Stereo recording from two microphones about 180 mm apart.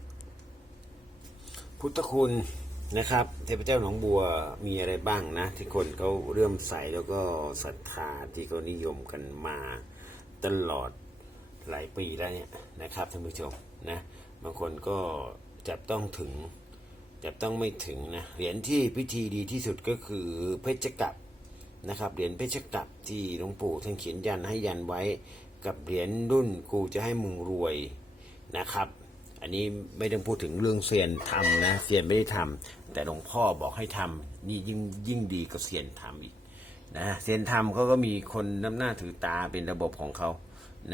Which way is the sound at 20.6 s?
Centre (ahead or behind).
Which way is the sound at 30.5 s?
25° left (ahead or behind).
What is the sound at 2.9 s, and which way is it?
Speech, 20° right (ahead or behind).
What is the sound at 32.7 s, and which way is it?
Speech, 10° right (ahead or behind).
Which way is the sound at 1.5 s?
Centre (ahead or behind).